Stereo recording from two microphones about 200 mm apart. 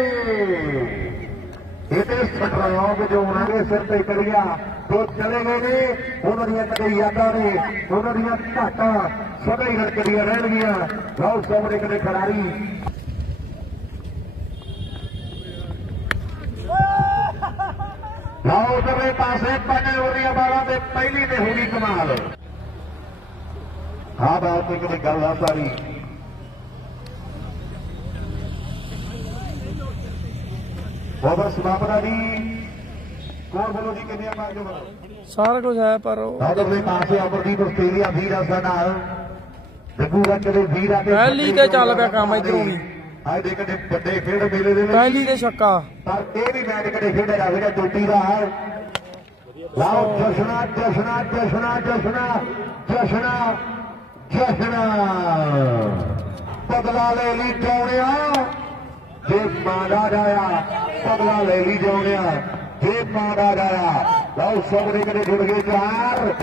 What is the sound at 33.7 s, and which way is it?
A man's voice, 15° left (ahead or behind).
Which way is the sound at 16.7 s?
15° right (ahead or behind).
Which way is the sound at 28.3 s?
25° right (ahead or behind).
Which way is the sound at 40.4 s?
15° left (ahead or behind).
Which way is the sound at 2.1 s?
5° left (ahead or behind).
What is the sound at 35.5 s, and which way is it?
Speech, 25° right (ahead or behind).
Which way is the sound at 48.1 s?
Centre (ahead or behind).